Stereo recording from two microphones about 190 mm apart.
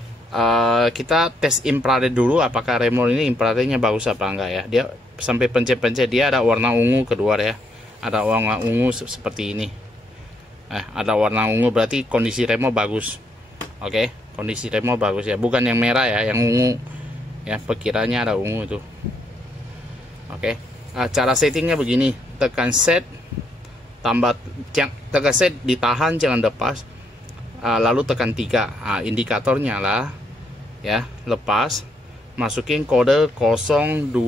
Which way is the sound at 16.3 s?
15° right (ahead or behind).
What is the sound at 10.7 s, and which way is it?
Speech, 5° right (ahead or behind).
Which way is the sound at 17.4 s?
5° right (ahead or behind).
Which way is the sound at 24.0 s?
Centre (ahead or behind).